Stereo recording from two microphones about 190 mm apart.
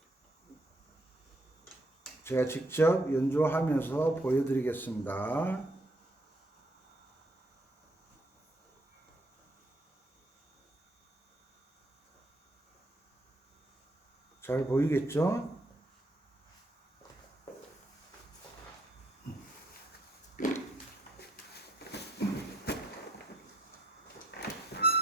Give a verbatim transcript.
제가 직접 연주하면서 보여드리겠습니다. 잘 보이겠죠?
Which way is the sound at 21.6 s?
60° left (ahead or behind).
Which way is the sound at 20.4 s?
40° left (ahead or behind).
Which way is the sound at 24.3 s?
55° left (ahead or behind).